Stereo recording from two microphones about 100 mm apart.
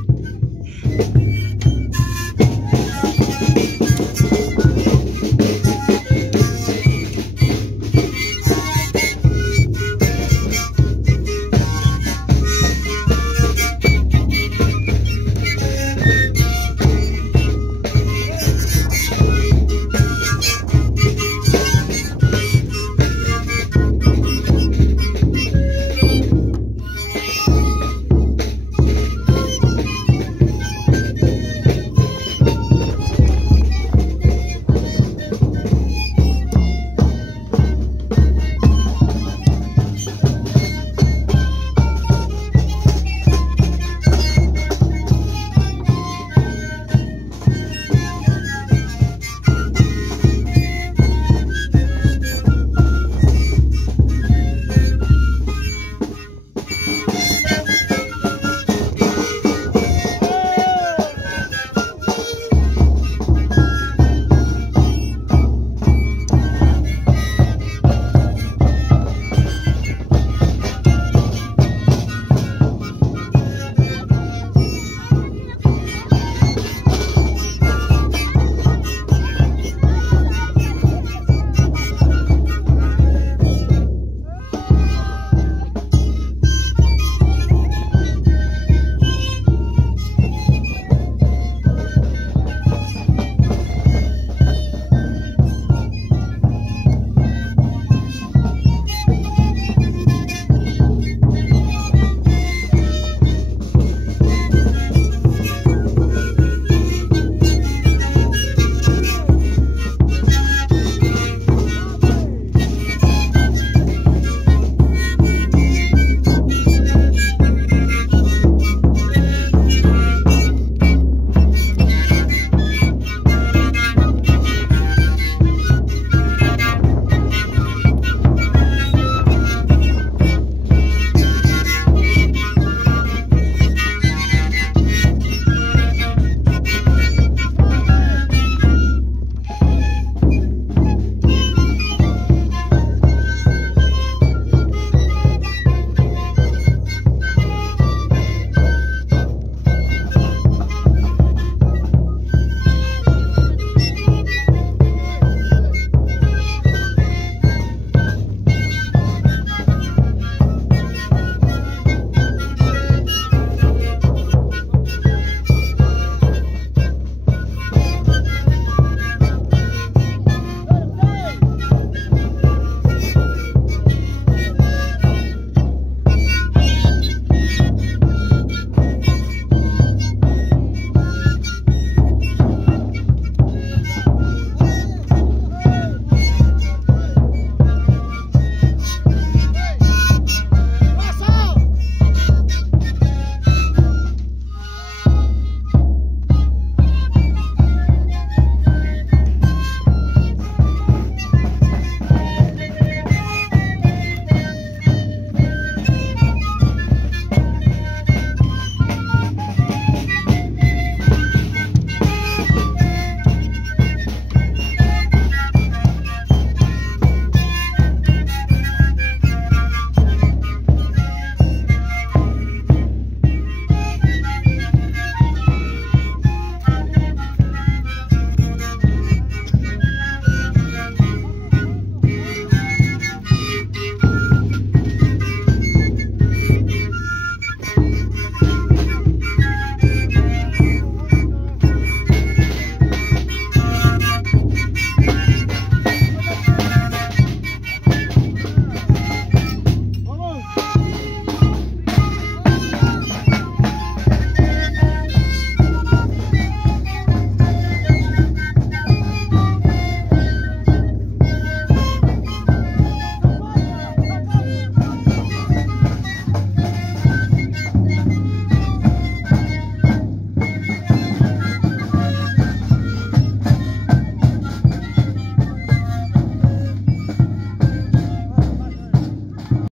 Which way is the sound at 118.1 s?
40° left (ahead or behind).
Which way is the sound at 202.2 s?
10° left (ahead or behind).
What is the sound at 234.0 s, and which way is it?
Music, 15° left (ahead or behind).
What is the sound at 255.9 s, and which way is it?
Music, 10° right (ahead or behind).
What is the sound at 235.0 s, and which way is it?
Music, 30° left (ahead or behind).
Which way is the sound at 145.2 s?
Centre (ahead or behind).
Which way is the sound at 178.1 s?
45° left (ahead or behind).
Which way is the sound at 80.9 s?
30° left (ahead or behind).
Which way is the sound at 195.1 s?
15° left (ahead or behind).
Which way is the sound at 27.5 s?
55° left (ahead or behind).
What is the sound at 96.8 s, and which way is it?
Music, 45° right (ahead or behind).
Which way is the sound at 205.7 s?
15° left (ahead or behind).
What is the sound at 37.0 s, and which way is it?
Music, 35° left (ahead or behind).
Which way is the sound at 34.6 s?
55° left (ahead or behind).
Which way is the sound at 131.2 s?
35° left (ahead or behind).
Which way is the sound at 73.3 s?
25° left (ahead or behind).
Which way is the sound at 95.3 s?
25° right (ahead or behind).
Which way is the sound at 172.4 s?
30° left (ahead or behind).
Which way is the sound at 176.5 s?
10° left (ahead or behind).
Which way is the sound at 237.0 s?
20° left (ahead or behind).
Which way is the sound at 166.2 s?
15° left (ahead or behind).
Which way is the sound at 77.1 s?
35° left (ahead or behind).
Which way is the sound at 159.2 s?
15° left (ahead or behind).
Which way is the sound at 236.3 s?
70° left (ahead or behind).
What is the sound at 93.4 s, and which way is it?
Music, 20° left (ahead or behind).